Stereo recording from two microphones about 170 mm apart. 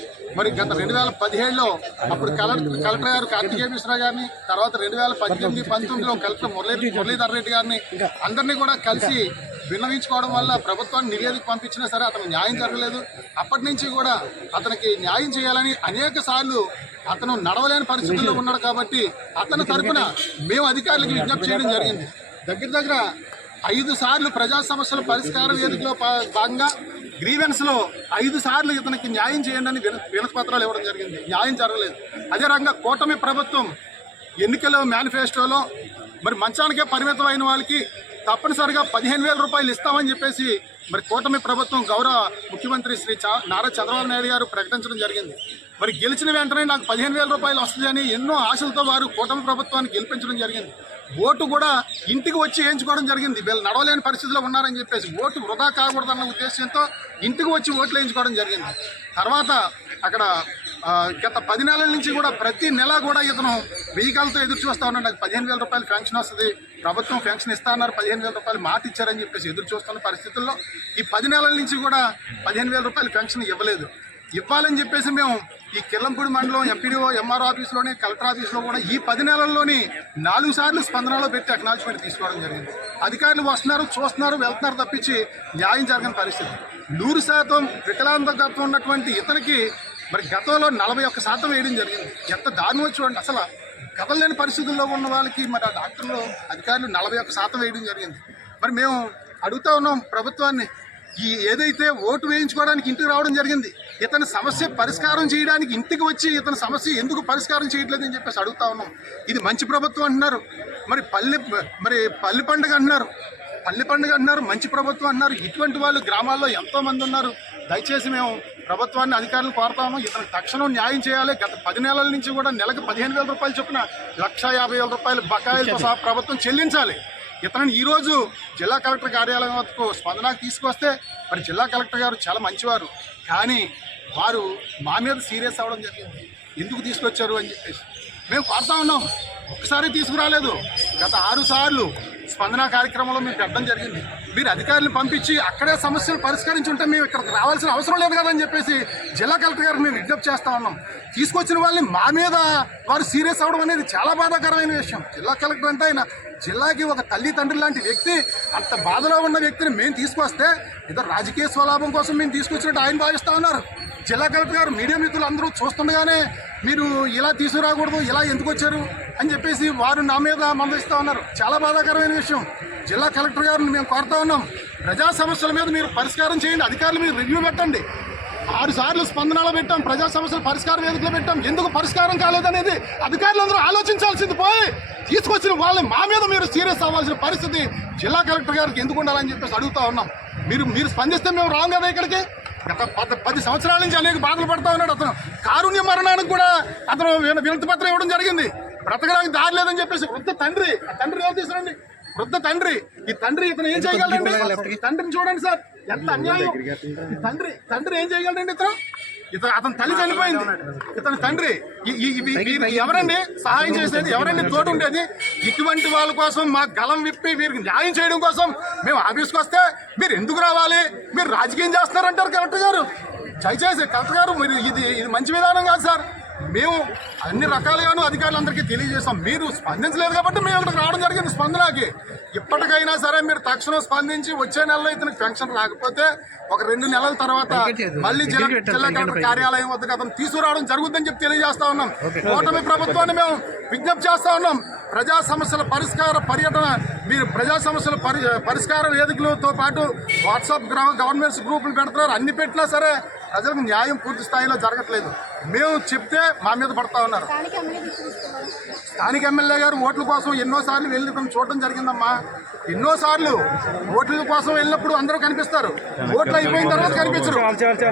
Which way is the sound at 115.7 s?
10° right (ahead or behind).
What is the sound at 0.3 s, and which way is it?
A man's voice, 5° left (ahead or behind).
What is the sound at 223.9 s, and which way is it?
A man's voice, 15° left (ahead or behind).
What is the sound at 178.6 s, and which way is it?
Speech, 25° left (ahead or behind).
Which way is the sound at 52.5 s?
15° right (ahead or behind).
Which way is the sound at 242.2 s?
30° left (ahead or behind).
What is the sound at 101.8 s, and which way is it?
Speech, centre (ahead or behind).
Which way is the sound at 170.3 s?
10° left (ahead or behind).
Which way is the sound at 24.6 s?
35° left (ahead or behind).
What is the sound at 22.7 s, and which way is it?
Speech, 5° left (ahead or behind).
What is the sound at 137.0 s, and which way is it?
A man's voice, 15° left (ahead or behind).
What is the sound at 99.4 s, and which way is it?
Speech, 25° right (ahead or behind).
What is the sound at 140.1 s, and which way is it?
A man's voice, 15° left (ahead or behind).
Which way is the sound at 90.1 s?
15° left (ahead or behind).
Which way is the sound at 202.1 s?
Centre (ahead or behind).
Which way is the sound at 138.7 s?
15° left (ahead or behind).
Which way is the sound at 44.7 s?
10° left (ahead or behind).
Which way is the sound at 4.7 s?
10° left (ahead or behind).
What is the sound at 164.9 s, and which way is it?
A man's voice, 15° left (ahead or behind).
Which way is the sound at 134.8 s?
10° left (ahead or behind).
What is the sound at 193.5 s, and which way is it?
A man's voice, 10° left (ahead or behind).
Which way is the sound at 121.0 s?
15° left (ahead or behind).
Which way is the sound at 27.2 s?
15° left (ahead or behind).